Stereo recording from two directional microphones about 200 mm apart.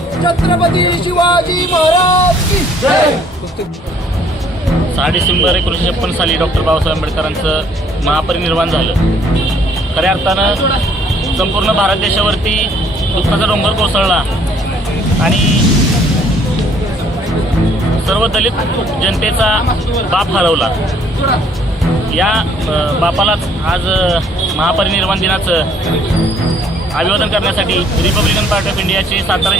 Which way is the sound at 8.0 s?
Centre (ahead or behind).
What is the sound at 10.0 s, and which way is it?
Speech, centre (ahead or behind).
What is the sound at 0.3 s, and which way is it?
Speech, 25° left (ahead or behind).